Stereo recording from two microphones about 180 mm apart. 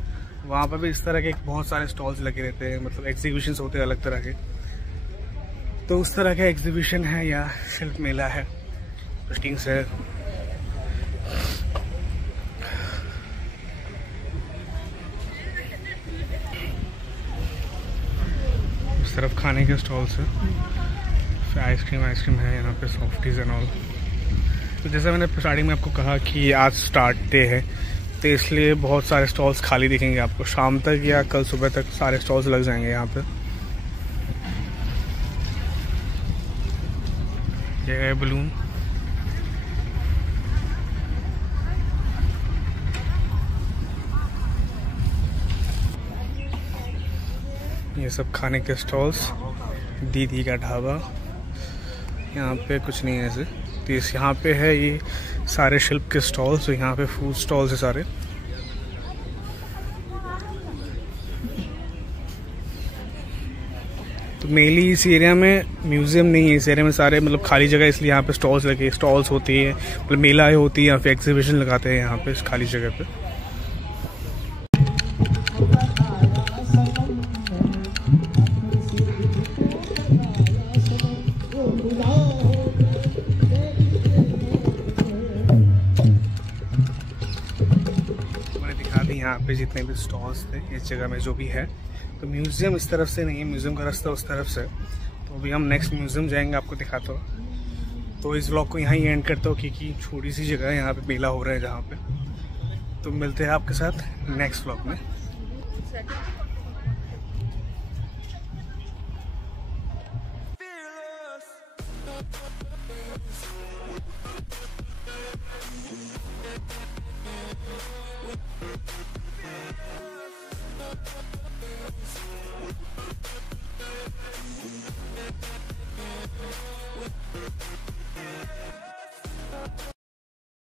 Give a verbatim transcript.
वहाँ पर भी इस तरह के बहुत सारे स्टॉल्स लगे रहते हैं, मतलब एग्जीबिशंस होते हैं अलग तरह के। तो उस तरह का एग्जीबिशन है या शिल्प मेला है स्टिंग से। उस तरफ खाने के स्टॉल्स है, फिर आइसक्रीम आइसक्रीम है यहाँ पे, सॉफ्टीज एंड ऑल। तो जैसा मैंने स्टार्टिंग में आपको कहा कि आज स्टार्ट डे है, तो इसलिए बहुत सारे स्टॉल्स खाली दिखेंगे आपको। शाम तक या कल सुबह तक सारे स्टॉल्स लग जाएंगे यहाँ पे। ये है बलून, ये सब खाने के स्टॉल्स। दीदी का ढाबा, यहाँ पे कुछ नहीं है ऐसे। तो इस यहाँ पे है ये सारे शिल्प के स्टॉल्स, तो यहाँ पे फूड स्टॉल्स है सारे। तो मेनली इस एरिया में म्यूजियम नहीं है, इस एरिया में सारे मतलब खाली जगह, इसलिए यहाँ पे स्टॉल्स लगे स्टॉल्स होती है, मतलब मेलाएं होती है, यहाँ पे एग्जीबिशन लगाते हैं यहाँ पे इस खाली जगह पे। यहाँ पे जितने भी स्टॉल्स थे इस जगह में जो भी है, तो म्यूज़ियम इस तरफ से नहीं है, म्यूज़ियम का रास्ता उस तरफ से। तो अभी हम नेक्स्ट म्यूज़ियम जाएंगे, आपको दिखाता हूँ। तो इस व्लॉग को यहाँ ही एंड करता हूँ क्योंकि छोटी सी जगह है, यहाँ पे मेला हो रहा है जहाँ पे। तो मिलते हैं आपके साथ नेक्स्ट व्लॉग में।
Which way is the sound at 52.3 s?
5° right (ahead or behind).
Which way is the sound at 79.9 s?
65° left (ahead or behind).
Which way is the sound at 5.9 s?
15° left (ahead or behind).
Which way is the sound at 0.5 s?
5° left (ahead or behind).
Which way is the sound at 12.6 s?
15° left (ahead or behind).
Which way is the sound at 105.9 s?
15° right (ahead or behind).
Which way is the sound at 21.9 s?
Centre (ahead or behind).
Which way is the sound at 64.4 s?
15° left (ahead or behind).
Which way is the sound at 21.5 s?
Centre (ahead or behind).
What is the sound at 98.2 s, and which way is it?
Speech, centre (ahead or behind).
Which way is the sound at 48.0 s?
5° left (ahead or behind).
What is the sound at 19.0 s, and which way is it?
Speech, 5° left (ahead or behind).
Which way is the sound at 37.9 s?
10° left (ahead or behind).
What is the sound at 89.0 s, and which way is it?
Speech, centre (ahead or behind).